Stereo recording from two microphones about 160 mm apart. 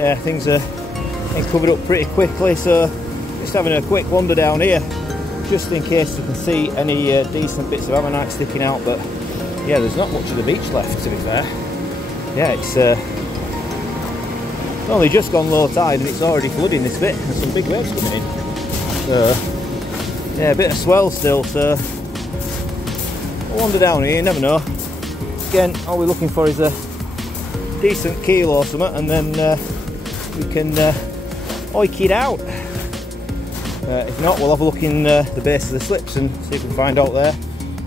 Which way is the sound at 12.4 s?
20° left (ahead or behind).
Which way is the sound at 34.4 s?
20° left (ahead or behind).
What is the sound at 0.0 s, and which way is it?
Speech, 15° left (ahead or behind).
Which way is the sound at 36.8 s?
25° left (ahead or behind).